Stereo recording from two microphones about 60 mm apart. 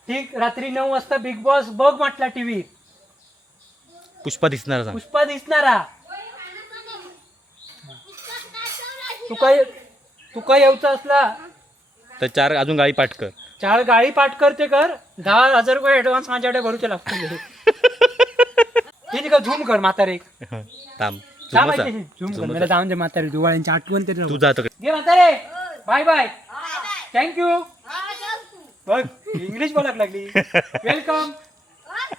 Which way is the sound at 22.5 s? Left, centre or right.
Right.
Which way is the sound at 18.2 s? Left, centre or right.
Right.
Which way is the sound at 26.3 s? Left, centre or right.
Centre.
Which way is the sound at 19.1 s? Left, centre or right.
Centre.